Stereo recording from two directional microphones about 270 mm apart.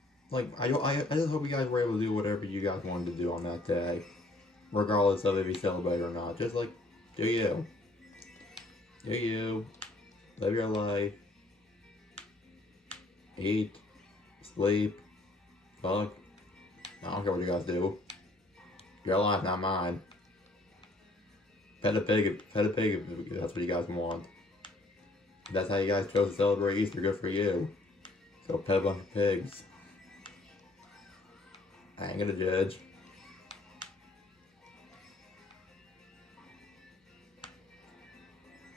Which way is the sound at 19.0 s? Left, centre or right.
Centre.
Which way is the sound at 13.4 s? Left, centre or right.
Centre.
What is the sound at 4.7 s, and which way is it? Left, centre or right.
A man's voice, centre.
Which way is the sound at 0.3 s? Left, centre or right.
Centre.